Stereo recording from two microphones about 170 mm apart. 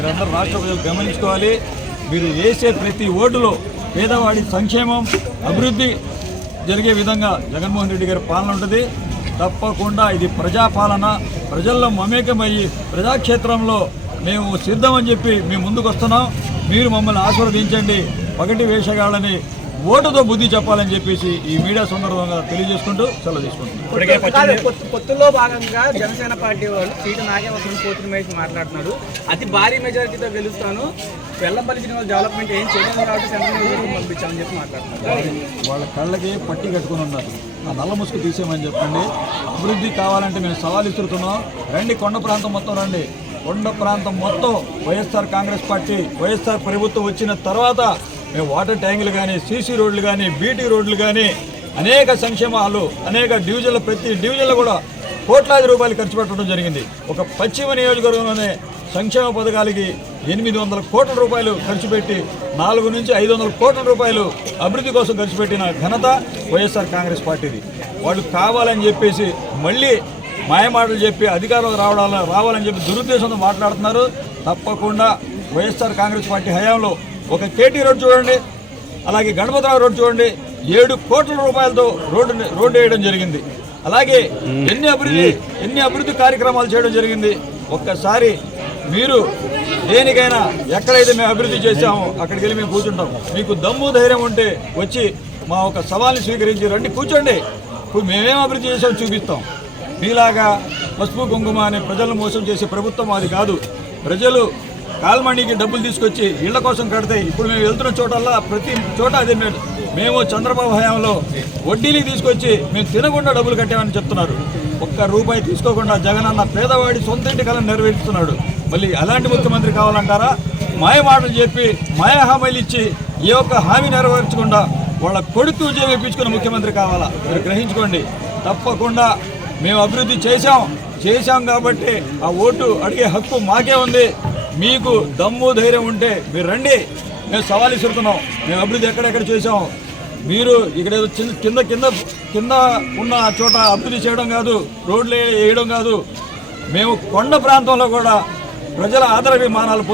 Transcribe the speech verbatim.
అందరూ రాష్ట్ర ప్రజలు గమనించుకోవాలి. మీరు వేసే ప్రతి ఓటులో పేదవాడి సంక్షేమం అభివృద్ధి జరిగే విధంగా జగన్మోహన్ రెడ్డి గారి పాలన ఉంటుంది. తప్పకుండా ఇది ప్రజాపాలన, ప్రజల్లో మమేకమయ్యి ప్రజాక్షేత్రంలో మేము సిద్ధమని చెప్పి మేము ముందుకు వస్తున్నాం. మీరు మమ్మల్ని ఆశీర్వదించండి, పగటి వేషగాళ్ళని ఓటుతో బుద్ధి చెప్పాలని చెప్పేసి ఈ మీడియా సందర్భంగా తెలియజేసుకుంటూ సెలవు తీసుకుంటున్నాం. పొత్తుల్లో భాగంగా జనసేన పార్టీ వాళ్ళు సీటు నాగే వస్తుంది పోతున్న మాట్లాడుతున్నాడు. అతి భారీ మెజారిటీతో గెలుస్తాను, వెల్లంపల్లి జిల్లా డెవలప్మెంట్ ఏం చేయలేదు కాబట్టి సెంట్రల్ పంపించామని చెప్పి మాట్లాడుతున్నారు. వాళ్ళ కళ్ళకి పట్టి కట్టుకుని ఉన్నారు. ఆ నల్ల ముసుగు తీసేయమని చెప్పండి. అభివృద్ధి కావాలంటే మేము సవాల్ ఇస్తున్నాం. రండి, కొండ ప్రాంతం మొత్తం రండి. కొండ ప్రాంతం మొత్తం వైఎస్ఆర్ కాంగ్రెస్ పార్టీ వైఎస్ఆర్ ప్రభుత్వం వచ్చిన తర్వాత మేము వాటర్ ట్యాంకులు కానీ, సీసీ రోడ్లు కానీ, బీటీ రోడ్లు కానీ, అనేక సంక్షేమాలు, అనేక డివిజన్ల ప్రతి డివిజన్లో కూడా కోట్లాది రూపాయలు ఖర్చు పెట్టడం జరిగింది. ఒక పశ్చిమ నియోజకవర్గంలోనే సంక్షేమ పథకాలకి ఎనిమిది వందల కోట్ల రూపాయలు ఖర్చు పెట్టి నాలుగు నుంచి ఐదు వందల కోట్ల రూపాయలు అభివృద్ధి కోసం ఖర్చు పెట్టిన ఘనత వైఎస్ఆర్ కాంగ్రెస్ పార్టీది. వాళ్ళు కావాలని చెప్పేసి మళ్ళీ మాయమాటలు చెప్పి అధికారంలో రావడాల రావాలని చెప్పి దురుద్దేశంతో మాట్లాడుతున్నారు. తప్పకుండా వైఎస్ఆర్ కాంగ్రెస్ పార్టీ హయాంలో ఒక కేటీ రోడ్ చూడండి, అలాగే గణపతిరావు రోడ్ చూడండి, ఏడు కోట్ల రూపాయలతో రోడ్డు రోడ్డు వేయడం జరిగింది. అలాగే ఎన్ని అభివృద్ధి ఎన్ని అభివృద్ధి కార్యక్రమాలు చేయడం జరిగింది. ఒక్కసారి మీరు దేనికైనా ఎక్కడైతే మేము అభివృద్ధి చేసామో అక్కడికి వెళ్ళి మేము కూర్చుంటాం. మీకు దమ్ము ధైర్యం ఉంటే వచ్చి మా ఒక సవాల్ని స్వీకరించి రండి, కూర్చోండి, మేమేం అభివృద్ధి చేసామో చూపిస్తాం. మీలాగా పసుపు కుంకుమ అనే ప్రజలను మోసం చేసే ప్రభుత్వం అది కాదు. ప్రజలు కాల్మణికి డబ్బులు తీసుకొచ్చి ఇళ్ల కోసం కడితే ఇప్పుడు మేము వెళ్తున్న చోటల్లా ప్రతి చోట అదే మేము చంద్రబాబు హయాంలో వడ్డీలు తీసుకొచ్చి మేము తినకుండా డబ్బులు కట్టామని చెప్తున్నారు. ఒక్క రూపాయి తీసుకోకుండా జగనన్న పేదవాడి సొంత ఇంటి కలను నెరవేరుస్తున్నాడు. మళ్ళీ అలాంటి ముఖ్యమంత్రి కావాలంటారా? మాయ మాటలు చెప్పి మాయ హామీలు ఇచ్చి ఏ ఒక్క హామీ నెరవేర్చకుండా వాళ్ళ కొడుకు విజయం ఇప్పించుకున్న ముఖ్యమంత్రి కావాలా? మీరు గ్రహించుకోండి. తప్పకుండా మేము అభివృద్ధి చేశాం చేశాం కాబట్టి ఆ ఓటు అడిగే హక్కు మాకే ఉంది. మీకు దమ్ము ధైర్యం ఉంటే మీరు రండి, మేము సవాల్ ఇస్తున్నాం. మేము అభివృద్ధి ఎక్కడెక్కడ చేసాం. మీరు ఇక్కడ కింద కింద కింద ఉన్న చోట అభివృద్ధి చేయడం కాదు, రోడ్లు వేయడం కాదు, మేము కొండ ప్రాంతంలో కూడా ప్రజల ఆదర విమానాలు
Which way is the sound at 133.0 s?
30° left (ahead or behind).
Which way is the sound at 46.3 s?
35° left (ahead or behind).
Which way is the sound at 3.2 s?
35° left (ahead or behind).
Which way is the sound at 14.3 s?
30° left (ahead or behind).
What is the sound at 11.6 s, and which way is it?
A man's voice, 30° left (ahead or behind).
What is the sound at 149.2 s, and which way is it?
A man's voice, 30° left (ahead or behind).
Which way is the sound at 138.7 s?
30° left (ahead or behind).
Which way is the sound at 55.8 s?
35° left (ahead or behind).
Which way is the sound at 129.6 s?
35° left (ahead or behind).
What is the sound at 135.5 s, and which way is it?
A man's voice, 35° left (ahead or behind).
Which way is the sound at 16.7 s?
30° left (ahead or behind).